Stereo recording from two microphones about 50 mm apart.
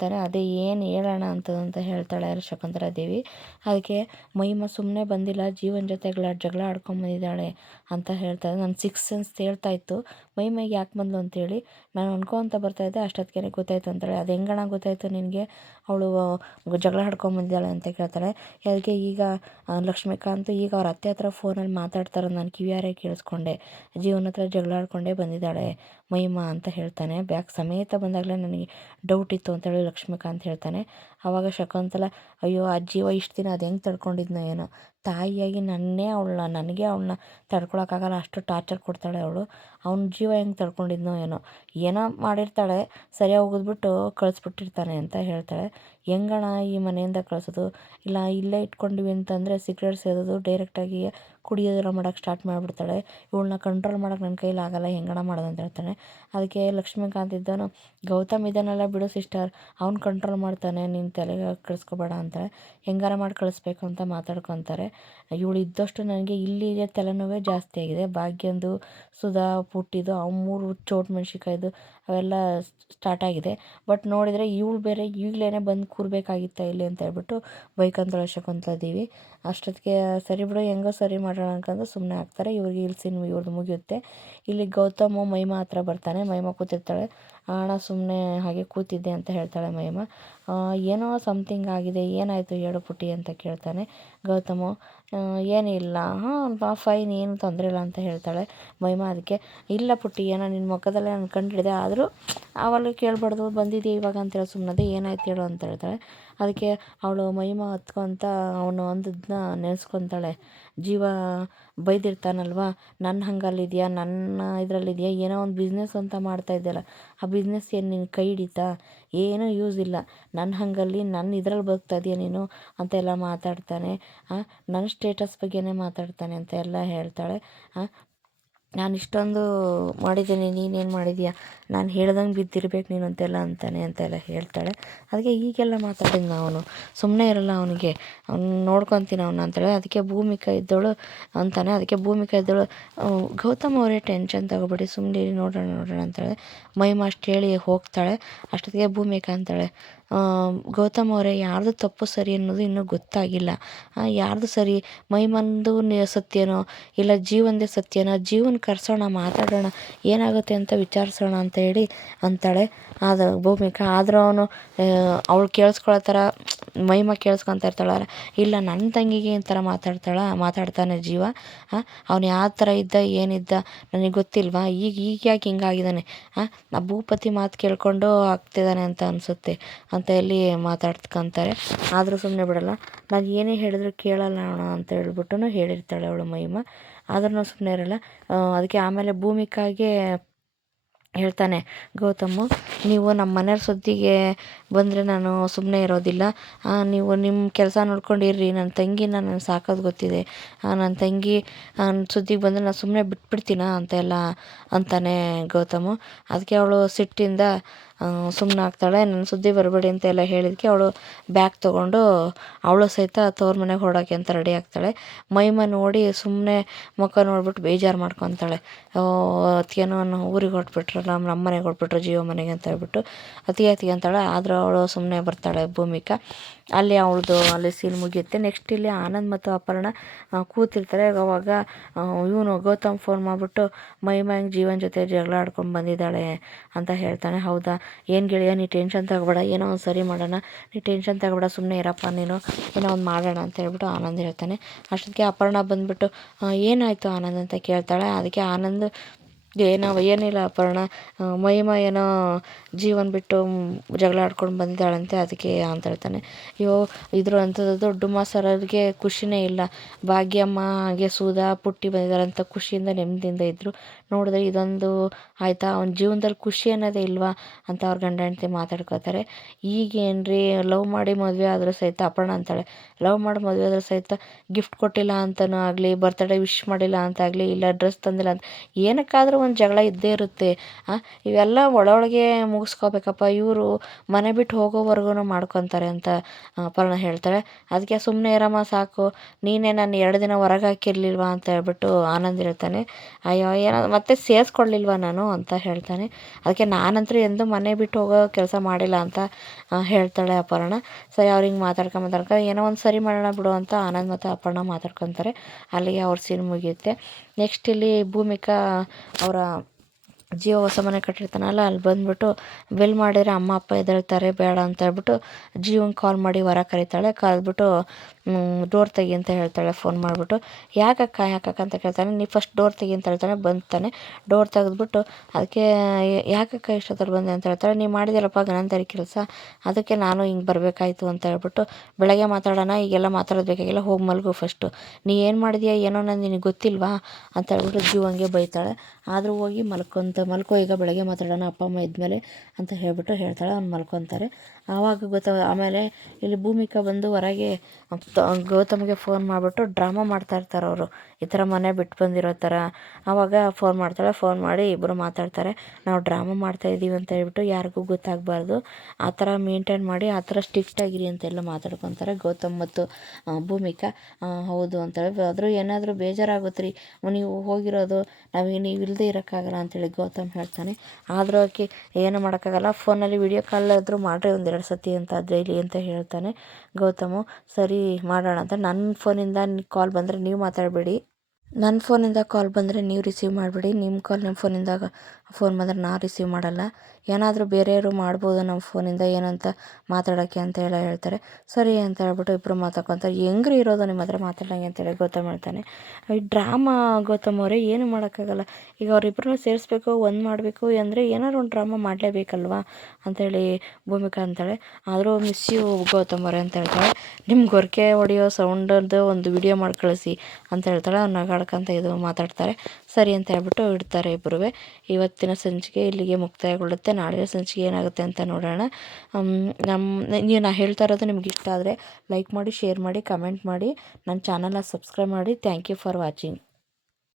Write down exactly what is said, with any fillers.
ಇರ್ತಾರೆ. ಅದೇ ಏನು ಹೇಳೋಣ ಅಂತದಂತ ಹೇಳ್ತಾಳೆ ಶಕುಂತಲಾ ದೇವಿ. ಅದಕ್ಕೆ ಮಹಿಮಾ ಸುಮ್ಮನೆ ಬಂದಿಲ್ಲ, ಜೀವನ ಜೊತೆ ಜಗಳ ಆಡ್ಕೊಂಬಂದಿದ್ದಾಳೆ ಅಂತ ಹೇಳ್ತಾರೆ. ನಾನು ಸಿಕ್ಸ್ ಸೆನ್ಸ್ ಹೇಳ್ತಾ ಇತ್ತು ಮಹಿಮೆಗೆ ಯಾಕೆ ಬಂದ್ಲು ಅಂತೇಳಿ. ನಾನು ಅನ್ಕೊಂತ ಬರ್ತಾಯಿದ್ದೆ, ಅಷ್ಟೊತ್ತಿಗೆ ಗೊತ್ತಾಯ್ತು ಅಂತಾಳೆ. ಅದು ಹೆಂಗಣ ಗೊತ್ತಾಯಿತು ನಿನಗೆ ಅವಳು ಜಗಳ ಆಡ್ಕೊಂಬಂದಿದ್ದಾಳೆ ಅಂತ ಕೇಳ್ತಾಳೆ. ಅದಕ್ಕೆ ಈಗ ಲಕ್ಷ್ಮೀಕಾಂತ್ ಈಗ ಅವ್ರ ಅತ್ತೆ ಹತ್ರ ಫೋನಲ್ಲಿ ಮಾತಾಡ್ತಾರೆ, ನಾನು ಕಿವಿಯಾರೆ ಕೇಳಿಸ್ಕೊಂಡೆ, ಜೀವನ ಹತ್ರ ಜಗಳ ಆಡ್ಕೊಂಡೇ ಬಂದಿದ್ದಾಳೆ ಮಹಿಮಾ ಅಂತ ಹೇಳ್ತಾನೆ. ಬ್ಯಾಗ್ ಸಮೇತ ಬಂದಾಗಲೇ ನನಗೆ ಡೌಟ್ ಇತ್ತು ಅಂತೇಳಿ ಲಕ್ಷ್ಮೀಕಾಂತ್ ಹೇಳ್ತಾನೆ. ಆವಾಗ ಶಕುಂತಲಾ ಅಯ್ಯೋ ಆ ಜೀವ ಇಷ್ಟು ದಿನ ಅದು ಹೆಂಗೆ ತಡ್ಕೊಂಡಿದ್ನೋ ಏನೋ, ತಾಯಿಯಾಗಿ ನನ್ನೇ ಅವಳನ್ನ ನನಗೆ ಅವಳನ್ನ ತಡ್ಕೊಳಕ್ಕಾಗಲ್ಲ, ಅಷ್ಟು ಟಾರ್ಚರ್ ಕೊಡ್ತಾಳೆ ಅವಳು, ಅವ್ನ ಜೀವ ಹೆಂಗೆ ತಡ್ಕೊಂಡಿದ್ನೋ ಏನೋ, ಏನೋ ಮಾಡಿರ್ತಾಳೆ, ಸರಿಯಾಗಿ ಹೋಗಿದ್ಬಿಟ್ಟು ಕಳಿಸ್ಬಿಟ್ಟಿರ್ತಾನೆ ಅಂತ ಹೇಳ್ತಾಳೆ. ಹೆಂಗಣ ಈ ಮನೆಯಿಂದ ಕಳಿಸೋದು, ಇಲ್ಲ ಇಲ್ಲೇ ಇಟ್ಕೊಂಡಿವಿ ಅಂತಂದರೆ ಸಿಗರೇಟ್ ಸೇದೋದು, ಡೈರೆಕ್ಟಾಗಿ ಕುಡಿಯೋದೆಲ್ಲ ಮಾಡೋಕ್ಕೆ ಸ್ಟಾರ್ಟ್ ಮಾಡಿಬಿಡ್ತಾಳೆ, ಇವಳನ್ನ ಕಂಟ್ರೋಲ್ ಮಾಡೋಕ್ಕೆ ನನ್ನ ಕೈಲಿ ಆಗಲ್ಲ, ಹೆಂಗಣ ಮಾಡೋದು ಅಂತ ಹೇಳ್ತಾನೆ. ಅದಕ್ಕೆ ಲಕ್ಷ್ಮೀಕಾಂತ್ ಇದ್ದವನು ಗೌತಮ್ ಇದನ್ನೆಲ್ಲ ಬಿಡು ಸಿಸ್ಟರ್, ಅವ್ನು ಕಂಟ್ರೋಲ್ ಮಾಡ್ತಾನೆ, ನೀನು ತಲೆಗೆ ಕಳಿಸ್ಕೊಬೇಡ ಅಂತಾಳೆ. ಹೆಂಗಾರ ಮಾಡಿ ಕಳಿಸ್ಬೇಕು ಅಂತ ಮಾತಾಡ್ಕೊತಾರೆ. ಇವಳು ಇದ್ದಷ್ಟು ನನಗೆ ಇಲ್ಲಿಗೆ ತಲೆನೋವೇ ಜಾಸ್ತಿ ಆಗಿದೆ. ಭಾಗ್ಯಂದು, ಸುಧಾ, ಪುಟ್ಟಿದು, ಅವು ಮೂರು ಚೋಟ್ ಮೆಣ್ಸಿಕಾಯ್ದು ಅವೆಲ್ಲ ಸ್ಟಾರ್ಟ್ ಆಗಿದೆ. ಬಟ್ ನೋಡಿದರೆ ಇವಳು ಬೇರೆ ಈಗಲೇ ಬಂದು ಕೂರಬೇಕಾಗಿತ್ತ ಇಲ್ಲಿ ಅಂತ ಹೇಳ್ಬಿಟ್ಟು ಬೈಕಂತಾಳೆ ಶಕುಂತಲಾ ದೇವಿ. ಅಷ್ಟೊತ್ತಿಗೆ ಸರಿ ಬಿಡು ಹೆಂಗೋ ಸರಿ ಮಾಡೋಣ ಅನ್ಕೊಂಡು ಸುಮ್ಮನೆ ಆಗ್ತಾರೆ. ಇವ್ರಿಗೆ ಇಲ್ಲಿ ಸಿನಿಮಾ ಇವ್ರದ್ದು ಮುಗಿಯುತ್ತೆ. ಇಲ್ಲಿ ಗೌತಮ್ ಮಹಿಮಾ ಹತ್ರ ಬರ್ತಾನೆ. ಮಹಿಮಾ ಕೂತಿರ್ತಾಳೆ. ಅಣ್ಣ ಸುಮ್ಮನೆ ಹಾಗೆ ಕೂತಿದ್ದೆ ಅಂತ ಹೇಳ್ತಾಳೆ ಮಹಿಮಾ. ಏನೋ ಸಮಥಿಂಗ್ ಆಗಿದೆ, ಏನಾಯಿತು ಹೇಳು ಪುಟ್ಟಿ ಅಂತ ಕೇಳ್ತಾನೆ ಗೌತಮು. ಏನಿಲ್ಲ, ಹಾಂ ಫೈನ್, ಏನು ತೊಂದರೆ ಇಲ್ಲ ಅಂತ ಹೇಳ್ತಾಳೆ ಮಹಿಮಾ. ಅದಕ್ಕೆ ಇಲ್ಲ ಪುಟ್ಟಿ, ಏನೋ ನಿನ್ನ ಮುಖದಲ್ಲೇ ನಾನು ಕಂಡಿಡಿದೆ, ಆದರೂ ಅವಳು ಕೇಳ್ಬಾರ್ದು ಬಂದಿದ್ದೆ ಇವಾಗ ಅಂತೇಳಿ ಸುಮ್ಮನದೇ, ಏನಾಯ್ತು ಹೇಳು ಅಂತ ಹೇಳ್ತಾಳೆ. ಅದಕ್ಕೆ ಅವಳು ಮಹಿಮಾ ಹತ್ಕೊಂತ ಅವನು ಅಂದದನ್ನ ನೆನೆಸ್ಕೊತಾಳೆ. ಜೀವ ಬೈದಿರ್ತಾನಲ್ವ, ನನ್ನ ಹಂಗಲ್ಲಿದೆಯಾ, ನನ್ನ ಇದರಲ್ಲಿದೆಯಾ, ಏನೋ ಒಂದು ಬಿಸ್ನೆಸ್ ಅಂತ ಮಾಡ್ತಾ ಇದ್ದಲ್ಲ, ಆ ಬಿಸ್ನೆಸ್ ಏನು ನಿನ್ನ ಕೈ ಹಿಡಿತಾ, ಏನೂ ಯೂಸ್ ಇಲ್ಲ, ನನ್ನ ಹಂಗಲ್ಲಿ ನನ್ನ ಇದರಲ್ಲಿ ಬದುಕ್ತಾ ಇದೆಯಾ ನೀನು ಅಂತೆಲ್ಲ ಮಾತಾಡ್ತಾನೆ. ನನ್ನ ಸ್ಟೇಟಸ್ ಬಗ್ಗೆನೇ ಮಾತಾಡ್ತಾನೆ ಅಂತ ಎಲ್ಲ ಹೇಳ್ತಾಳೆ. ನಾನು ಇಷ್ಟೊಂದು ಮಾಡಿದ್ದೀನಿ, ನೀನೇನು ಮಾಡಿದೀಯಾ, ನಾನು ಹೇಳ್ದಂಗೆ ಬಿದ್ದಿರ್ಬೇಕು ನೀನು ಅಂತೆಲ್ಲ ಅಂತಾನೆ ಅಂತೆಲ್ಲ ಹೇಳ್ತಾಳೆ. ಅದಕ್ಕೆ ಈಗೆಲ್ಲ ಮಾತಾಡಿದ್ನ ಅವನು ಸುಮ್ಮನೆ ಇರಲ್ಲ, ಅವನಿಗೆ ಅವ್ನು ನೋಡ್ಕೊತೀನಿ ಅವನು ಅಂತೇಳಿ. ಅದಕ್ಕೆ ಭೂಮಿಕಾ ಇದ್ದವಳು ಅಂತಾನೆ. ಅದಕ್ಕೆ ಭೂಮಿಕಾ ಇದ್ದವಳು ಗೌತಮ್ ಅವರೇ ಟೆನ್ಷನ್ ತಗೋಬೇಡಿ, ಸುಮ್ಮನೆ ನೋಡೋಣ ನೋಡೋಣ ಅಂತಾಳೆ. ಮಹಿಮಾ ಅಷ್ಟು ಹೇಳಿ ಹೋಗ್ತಾಳೆ. ಅಷ್ಟೊತ್ತಿಗೆ ಭೂಮಿಕಾ ಅಂತಾಳೆ, ಗೌತಮ್ ಅವರೇ ಯಾರ್ದು ತಪ್ಪು ಸರಿ ಅನ್ನೋದು ಇನ್ನೂ ಗೊತ್ತಾಗಿಲ್ಲ, ಯಾರ್ದು ಸರಿ, ಮಹಿಮಂದು ಸತ್ಯನೋ ಇಲ್ಲ ಜೀವನದೇ ಸತ್ಯನೋ, ಜೀವನ ಕರೆಸೋಣ ಮಾತಾಡೋಣ ಏನಾಗುತ್ತೆ ಅಂತ ವಿಚಾರಿಸೋಣ ಅಂತ ಹೇಳಿ ಅಂತಾಳೆ ಅದು ಭೂಮಿಕಾ. ಆದರೂ ಅವನು ಅವಳು ಕೇಳಿಸ್ಕೊಳ್ಳೋ ಥರ ಮಹಿಮಾ ಕೇಳಿಸ್ಕೊತಾ ಇರ್ತಾಳೆ. ಇಲ್ಲ ನನ್ನ ತಂಗಿಗೆ ಈ ಥರ ಮಾತಾಡ್ತಾಳ ಮಾತಾಡ್ತಾನೆ ಜೀವ, ಅವನು ಯಾವ ಥರ ಇದ್ದ ಏನಿದ್ದ ನನಗೆ ಗೊತ್ತಿಲ್ವಾ, ಈಗ ಈಗ ಯಾಕೆ ಹಿಂಗಾಗಿದ್ದಾನೆ, ಆ ಭೂಪತಿ ಮಾತು ಕೇಳ್ಕೊಂಡು ಆಗ್ತಿದ್ದಾನೆ ಅಂತ ಅನಿಸುತ್ತೆ ಅಂತ ಎಲ್ಲಿ ಮಾತಾಡ್ಕೊಂತಾರೆ. ಆದರೂ ಸುಮ್ಮನೆ ಬಿಡಲ್ಲ, ನಾನು ಏನೇ ಹೇಳಿದ್ರು ಕೇಳಲ್ಲ ಅಣ್ಣ ಅಂತ ಹೇಳ್ಬಿಟ್ಟು ಹೇಳಿರ್ತಾಳೆ ಅವಳು ಮಹಿಮಾ. ಆದ್ರೂ ಸುಮ್ಮನೆ ಇರಲ್ಲ. ಅದಕ್ಕೆ ಆಮೇಲೆ ಭೂಮಿಕಾಗೆ ಹೇಳ್ತಾನೆ ಗೌತಮು, ನೀವು ನಮ್ಮ ಮನೆಯವ್ರ ಸುದ್ದಿಗೆ ಬಂದರೆ ನಾನು ಸುಮ್ಮನೆ ಇರೋದಿಲ್ಲ, ನೀವು ನಿಮ್ಮ ಕೆಲಸ ನೋಡ್ಕೊಂಡಿರ್ರಿ, ನನ್ನ ತಂಗಿನ ನಾನು ಸಾಕೋದು ಗೊತ್ತಿದೆ, ನನ್ನ ತಂಗಿ ಸುದ್ದಿಗೆ ಬಂದರೆ ನಾನು ಸುಮ್ಮನೆ ಬಿಟ್ಬಿಡ್ತೀನ ಅಂತೆಲ್ಲ ಅಂತಾನೆ ಗೌತಮು. ಅದಕ್ಕೆ ಅವಳು ಸಿಟ್ಟಿಂದ ಸುಮ್ಮನೆ ಆಗ್ತಾಳೆ. ನನ್ನ ಸುದ್ದಿ ಬರಬೇಡಿ ಅಂತೆಲ್ಲ ಹೇಳಿದಕ್ಕೆ ಅವಳು ಬ್ಯಾಗ್ ತೊಗೊಂಡು ಅವಳು ಸಹಿತ ತವ್ರ ಮನೆಗೆ ಹೊರಡೋಕ್ಕೆ ಅಂತ ರೆಡಿ ಆಗ್ತಾಳೆ. ಮಹಿಮಾ ನೋಡಿ ಸುಮ್ಮನೆ ಮುಖ ನೋಡ್ಬಿಟ್ಟು ಬೇಜಾರು ಮಾಡ್ಕೊತಾಳೆ. ಅದಕ್ಕೇನೋ ಊರಿಗೆ ಹೊರಟ್ಬಿಟ್ರಲ್ಲ, ನಮ್ಮ ಮನೆಗೆ ಹೊರಟ್ಬಿಟ್ರು ಜೀವ ಮನೆಗೆ ಅಂತ ಹೇಳ್ಬಿಟ್ಟು. ಅತಿ ಅತಿ ಅಂತಾಳೆ. ಆದರೂ ಅವಳು ಸುಮ್ಮನೆ ಬರ್ತಾಳೆ ಭೂಮಿಕಾ. ಅಲ್ಲಿ ಅವಳದು ಅಲ್ಲಿ ಸೀನ್ ಮುಗಿಯುತ್ತೆ. ನೆಕ್ಸ್ಟ್ ಇಲ್ಲಿ ಆನಂದ್ ಮತ್ತು ಅಪರ್ಣ ಕೂತಿರ್ತಾರೆ. ಅವಾಗ ಇವನು ಗೌತಮ್ ಫೋನ್ ಮಾಡಿಬಿಟ್ಟು ಮಹಿಮಾ ಹಿಂಗೆ ಜೀವನ್ ಜೊತೆ ಜಗಳ ಆಡ್ಕೊಂಡು ಬಂದಿದ್ದಾಳೆ ಅಂತ ಹೇಳ್ತಾನೆ. ಹೌದಾ, ಏನು ಗೆಳೆಯ ನೀ ಟೆನ್ಷನ್ ತಗೋಬೇಡ, ಏನೋ ಒಂದು ಸರಿ ಮಾಡೋಣ, ನೀ ಟೆನ್ಷನ್ ತಗೋಬೇಡ, ಸುಮ್ಮನೆ ಇರಪ್ಪ ನೀನು, ಏನೋ ಒಂದು ಮಾಡೋಣ ಅಂತ ಹೇಳ್ಬಿಟ್ಟು ಆನಂದ್ ಹೇಳ್ತಾನೆ. ಅಷ್ಟೊತ್ತಿಗೆ ಅಪರ್ಣ ಬಂದುಬಿಟ್ಟು ಏನಾಯಿತು ಆನಂದ್ ಅಂತ ಕೇಳ್ತಾಳೆ. ಅದಕ್ಕೆ ಆನಂದ್ ಏನೋ ಏನಿಲ್ಲ ಅಪರ್ಣ, ಮಹಿಮಾ ಏನೋ ಜೀವನ್ ಬಿಟ್ಟು ಜಗಳ ಆಡ್ಕೊಂಡು ಬಂದಿದ್ದಾಳಂತೆ ಅದಕ್ಕೆ ಅಂತ ಹೇಳ್ತಾನೆ. ಅಯ್ಯೋ ಇದ್ರ ಅಂಥದ್ದು ದೊಡ್ಡ ಮಾಸರಿಗೆ ಖುಷಿನೇ ಇಲ್ಲ. ಭಾಗ್ಯಮ್ಮ ಹಾಗೆ ಸುಧಾ ಪುಟ್ಟಿ ಬಂದಿದ್ದಾರಂತ ಖುಷಿಯಿಂದ ನೆಮ್ಮದಿಯಿಂದ ಇದ್ದರು. ನೋಡಿದ್ರೆ ಇದೊಂದು ಆಯಿತಾ, ಅವ್ನ ಜೀವನದಲ್ಲಿ ಖುಷಿ ಅನ್ನೋದೇ ಇಲ್ವಾ ಅಂತ ಅವ್ರ ಗಂಡ ಹೆಂಡತಿ ಮಾತಾಡ್ಕೋತಾರೆ. ಈಗೇನ್ರಿ ಲವ್ ಮಾಡಿ ಮದುವೆ ಆದರೂ ಸಹಿತ ಅಪರ್ಣ ಅಂತಾಳೆ, ಲವ್ ಮಾಡಿ ಮದುವೆ ಆದರೂ ಸಹಿತ ಗಿಫ್ಟ್ ಕೊಟ್ಟಿಲ್ಲ ಅಂತನೂ ಆಗಲಿ, ಬರ್ತಡೇ ವಿಶ್ ಮಾಡಿಲ್ಲ ಅಂತಾಗಲಿ, ಇಲ್ಲ ಡ್ರೆಸ್ ತಂದಿಲ್ಲ ಅಂತ ಏನಕ್ಕಾದರೂ ಒಂದು ಜಗಳ ಇದ್ದೇ ಇರುತ್ತೆ. ಇವೆಲ್ಲ ಒಳೊಳಗೆ ಮುಗಿಸ್ಕೋಬೇಕಪ್ಪ, ಇವರು ಮನೆ ಬಿಟ್ಟು ಹೋಗೋವರೆಗೂ ಮಾಡ್ಕೊತಾರೆ ಅಂತ ಅಪರ್ಣ ಹೇಳ್ತಾಳೆ. ಅದಕ್ಕೆ ಸುಮ್ಮನೆ ಇರಮ್ಮ ಸಾಕು, ನೀನೇ ನಾನು ಎರಡು ದಿನ ಹೊರಗೆ ಹಾಕಿರ್ಲಿಲ್ವಾ ಅಂತ ಹೇಳ್ಬಿಟ್ಟು ಆನಂದ್ ಹೇಳ್ತಾನೆ. ಅಯ್ಯೋ ಏನೋ ಮತ್ತೆ ಸೇರಿಸ್ಕೊಡ್ಲಿಲ್ವಾ ನಾನು ಅಂತ ಹೇಳ್ತಾನೆ. ಅದಕ್ಕೆ ನಾನಂತೂ ಎಂದು ಮನೆ ಬಿಟ್ಟು ಹೋಗೋ ಕೆಲಸ ಮಾಡಿಲ್ಲ ಅಂತ ಹೇಳ್ತಾಳೆ ಅಪರ್ಣ. ಸರಿ ಅವ್ರು ಹಿಂಗೆ ಮಾತಾಡ್ಕೊಂಡು ಮಾತಾಡ್ಕೊಂಡು ಏನೋ ಒಂದು ಸರಿ ಮಾಡೋಣ ಬಿಡು ಅಂತ ಆನಂದ್ ಮತ್ತು ಅಪರ್ಣ ಮಾತಾಡ್ಕೊತಾರೆ. ಅಲ್ಲಿಗೆ ಅವ್ರ ಸೀನ್ ಮುಗಿಯುತ್ತೆ. ನೆಕ್ಸ್ಟ್ ಇಲ್ಲಿ ಭೂಮಿಕಾ ಅವರ ಜೀವ ಹೊಸ ಮನೆ ಕಟ್ಟಿರ್ತಾನಲ್ಲ, ಅಲ್ಲಿ ಬಂದುಬಿಟ್ಟು ಬೆಲ್ ಮಾಡಿದ್ರೆ ಅಮ್ಮ ಅಪ್ಪ ಎದ್ದೇಳ್ತಾರೆ ಬೇಡ ಅಂತ ಹೇಳ್ಬಿಟ್ಟು ಜೀವನ್ ಕಾಲ್ ಮಾಡಿ ಹೊರ ಕರೀತಾಳೆ. ಕರೆದ್ಬಿಟ್ಟು ಡೋರ್ ತೆಗಿ ಅಂತ ಹೇಳ್ತಾಳೆ ಫೋನ್ ಮಾಡಿಬಿಟ್ಟು. ಯಾಕಕ್ಕ ಯಾಕಕ್ಕ ಅಂತ ಕೇಳ್ತಾನೆ. ನೀ ಫಸ್ಟ್ ಡೋರ್ ತೆಗಿ ಅಂತ ಹೇಳ್ತಾನೆ. ಬಂತಾನೆ ಡೋರ್ ತೆಗೆದ್ಬಿಟ್ಟು ಅದಕ್ಕೆ ಯಾಕಕ್ಕ ಇಷ್ಟೊತ್ತಲ್ಲಿ ಬಂದೆ ಅಂತ ಹೇಳ್ತಾಳೆ. ನೀವು ಮಾಡಿದಿಲ್ಲಪ್ಪ ಗಣಂತರಿ ಕೆಲಸ, ಅದಕ್ಕೆ ನಾನು ಹಿಂಗೆ ಬರಬೇಕಾಯ್ತು ಅಂತ ಹೇಳ್ಬಿಟ್ಟು ಬೆಳಗ್ಗೆ ಮಾತಾಡೋಣ, ಈಗೆಲ್ಲ ಮಾತಾಡೋದು ಬೇಕಾಗಿಲ್ಲ, ಹೋಗಿ ಮಲ್ಗು ಫಸ್ಟು, ನೀ ಏನು ಮಾಡಿದ್ಯಾ ಏನೋ ನಾನು ನಿನಗೆ ಗೊತ್ತಿಲ್ವಾ ಅಂತ ಹೇಳ್ಬಿಟ್ಟು ಜೀವಂಗೆ ಬೈತಾಳೆ. ಆದರೂ ಹೋಗಿ ಮಲ್ಕೊಂತ ಮಲ್ಕೋ ಈಗ ಬೆಳಗ್ಗೆ ಮಾತಾಡೋಣ ಅಪ್ಪ ಅಮ್ಮ ಇದ್ಮೇಲೆ ಅಂತ ಹೇಳ್ಬಿಟ್ಟು ಹೇಳ್ತಾಳೆ. ಅವ್ನು ಮಲ್ಕೊತಾರೆ. ಆವಾಗ ಗೊತ್ತ ಆಮೇಲೆ ಇಲ್ಲಿ ಭೂಮಿಕಾ ಬಂದು ಹೊರಗೆ ಗೌತಮ್ಗೆ ಫೋನ್ ಮಾಡಿಬಿಟ್ಟು ಡ್ರಾಮಾ ಮಾಡ್ತಾ ಇರ್ತಾರೆ ಅವರು, ಈ ಥರ ಮನೆ ಬಿಟ್ಟು ಬಂದಿರೋ ಥರ. ಆವಾಗ ಫೋನ್ ಮಾಡ್ತಾಳೆ. ಫೋನ್ ಮಾಡಿ ಇಬ್ಬರು ಮಾತಾಡ್ತಾರೆ. ನಾವು ಡ್ರಾಮಾ ಮಾಡ್ತಾಯಿದ್ದೀವಿ ಅಂತ ಹೇಳ್ಬಿಟ್ಟು ಯಾರಿಗೂ ಗೊತ್ತಾಗಬಾರ್ದು, ಆ ಥರ ಮೇಂಟೈನ್ ಮಾಡಿ ಆ ಥರ ಸ್ಟ್ರಿಕ್ಟಾಗಿರಿ ಅಂತೆಲ್ಲ ಮಾತಾಡ್ಕೊತಾರೆ ಗೌತಮ್ ಮತ್ತು ಭೂಮಿಕಾ. ಹೌದು ಅಂತೇಳಿ, ಆದರೂ ಏನಾದರೂ ಬೇಜಾರಾಗುತ್ತೆ ರೀ ನೀವು ಹೋಗಿರೋದು, ನಾವು ನೀವು ಇಲ್ಲದೆ ಇರೋಕ್ಕಾಗಲ್ಲ ಅಂತೇಳಿ ಗೌತಮ್ ಹೇಳ್ತಾನೆ. ಆದರೂ ಆಕೆ ಏನು ಮಾಡೋಕ್ಕಾಗಲ್ಲ, ಫೋನಲ್ಲಿ ವಿಡಿಯೋ ಕಾಲ್ ಆದರೂ ಮಾಡಿರಿ ಒಂದೆರಡು ಸತಿ ಅಂತ ಡೈಲಿ ಅಂತ ಹೇಳ್ತಾನೆ ಗೌತಮು. ಸರಿ ಮಾಡೋಣ ಅಂತ. ನನ್ನ ಫೋನಿಂದ ಕಾಲ್ ಬಂದರೆ ನೀವು ಮಾತಾಡಬೇಡಿ, ನನ್ನ ಫೋನಿಂದ ಕಾಲ್ ಬಂದರೆ ನೀವು ರಿಸೀವ್ ಮಾಡಬೇಡಿ, ನಿಮ್ಮ ಕಾಲ್ ನಿಮ್ಮ ಫೋನಿಂದ ಫೋನ್ ಬಂದರೆ ನಾನು ರಿಸೀವ್ ಮಾಡಲ್ಲ, ಏನಾದರೂ ಬೇರೆಯವರು ಮಾಡ್ಬೋದು ನಮ್ಮ ಫೋನಿಂದ ಏನಂತ ಮಾತಾಡೋಕ್ಕೆ ಅಂತ ಎಲ್ಲ ಹೇಳ್ತಾರೆ. ಸರಿ ಅಂತ ಹೇಳ್ಬಿಟ್ಟು ಇಬ್ಬರು ಮಾತಾಡ್ಕೊತಾರೆ. ಹೆಂಗ್ರಿ ಇರೋದು ನಿಮ್ಮ ಹತ್ರ ಮಾತಾಡೋಂಗೆ ಅಂತೇಳಿ ಗೌತಮ್ ಹೇಳ್ತಾನೆ. ಈ ಡ್ರಾಮಾ ಗೌತಮ್ ಅವರೇ ಏನು ಮಾಡೋಕ್ಕಾಗಲ್ಲ, ಈಗ ಅವರಿಬ್ಬರನ್ನ ಸೇರಿಸ್ಬೇಕು ಒಂದು ಮಾಡಬೇಕು ಅಂದರೆ ಏನಾದ್ರು ಒಂದು ಡ್ರಾಮಾ ಮಾಡಲೇಬೇಕಲ್ವಾ ಅಂಥೇಳಿ ಭೂಮಿಕಾ ಅಂತಾಳೆ. ಆದರೂ ಮಿಸ್ ಯು ಗೌತಮ್ ಅವರೇ ಅಂತ ಹೇಳ್ತಾಳೆ. ನಿಮ್ಗೆ ಗೊರಕೆ ಹೊಡೆಯೋ ಸೌಂಡದ್ದು ಒಂದು ವಿಡಿಯೋ ಮಾಡಿ ಕಳಿಸಿ ಅಂತ ಹೇಳ್ತಾಳೆ. ಅವ್ನು ನಗಾಡ್ಕೊಂತ ಇದು ಮಾತಾಡ್ತಾರೆ. ಸರಿ ಅಂತ ಹೇಳ್ಬಿಟ್ಟು ಇಡ್ತಾರೆ ಇಬ್ಬರು. ಇವತ್ತಿನ ಸಂಚಿಕೆ ಇಲ್ಲಿಗೆ ಮುಕ್ತಾಯಗೊಳ್ಳುತ್ತೆ. ನಾಳಿನ ಸಂಚಿಕೆ ಏನಾಗುತ್ತೆ ಅಂತ ನೋಡೋಣ. ನಮ್ಮ ನೀವು ನಾ ಹೇಳ್ತಾ ಇರೋದು ನಿಮ್ಗೆ ಇಷ್ಟ ಆದರೆ ಲೈಕ್ ಮಾಡಿ, ಶೇರ್ ಮಾಡಿ, ಕಮೆಂಟ್ ಮಾಡಿ, ನನ್ನ ಚಾನಲ್ನ ಸಬ್ಸ್ಕ್ರೈಬ್ ಮಾಡಿ. Thank you for watching.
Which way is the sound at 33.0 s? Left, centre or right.
Right.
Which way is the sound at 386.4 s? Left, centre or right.
Right.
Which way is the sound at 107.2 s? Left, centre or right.
Right.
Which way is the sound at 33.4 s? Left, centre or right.
Right.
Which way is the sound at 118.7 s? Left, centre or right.
Right.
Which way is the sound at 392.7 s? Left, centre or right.
Right.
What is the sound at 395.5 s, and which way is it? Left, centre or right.
Speech, right.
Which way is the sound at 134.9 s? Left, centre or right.
Right.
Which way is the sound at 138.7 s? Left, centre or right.
Right.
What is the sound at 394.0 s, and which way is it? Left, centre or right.
A woman's voice, right.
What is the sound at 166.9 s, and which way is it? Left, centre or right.
Speech, centre.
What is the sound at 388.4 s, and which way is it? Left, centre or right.
Speech, right.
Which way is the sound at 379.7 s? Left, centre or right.
Right.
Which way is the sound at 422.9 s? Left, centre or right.
Right.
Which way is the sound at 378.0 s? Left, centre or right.
Right.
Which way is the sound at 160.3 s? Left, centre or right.
Left.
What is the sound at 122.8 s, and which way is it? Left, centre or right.
Speech, right.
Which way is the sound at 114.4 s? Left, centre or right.
Right.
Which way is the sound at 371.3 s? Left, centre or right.
Right.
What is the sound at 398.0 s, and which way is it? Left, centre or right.
Speech, right.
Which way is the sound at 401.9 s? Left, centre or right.
Right.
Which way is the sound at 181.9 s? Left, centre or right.
Right.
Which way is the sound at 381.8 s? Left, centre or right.
Right.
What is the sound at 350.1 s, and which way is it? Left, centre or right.
Speech, right.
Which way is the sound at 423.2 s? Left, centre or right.
Right.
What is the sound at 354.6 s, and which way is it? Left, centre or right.
Speech, right.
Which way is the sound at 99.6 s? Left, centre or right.
Centre.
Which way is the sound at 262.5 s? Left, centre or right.
Left.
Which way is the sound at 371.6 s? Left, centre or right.
Right.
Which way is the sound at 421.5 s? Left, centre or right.
Right.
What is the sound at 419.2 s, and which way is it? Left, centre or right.
Speech, centre.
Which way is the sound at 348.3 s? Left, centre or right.
Right.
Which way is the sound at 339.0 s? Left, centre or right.
Right.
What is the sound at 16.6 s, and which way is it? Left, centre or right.
Speech, right.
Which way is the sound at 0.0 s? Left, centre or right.
Right.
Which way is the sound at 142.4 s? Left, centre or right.
Right.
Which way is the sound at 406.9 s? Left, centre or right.
Right.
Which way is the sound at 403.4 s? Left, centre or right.
Right.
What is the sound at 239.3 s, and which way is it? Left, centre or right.
Speech, right.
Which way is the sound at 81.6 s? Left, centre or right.
Right.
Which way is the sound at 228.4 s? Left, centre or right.
Right.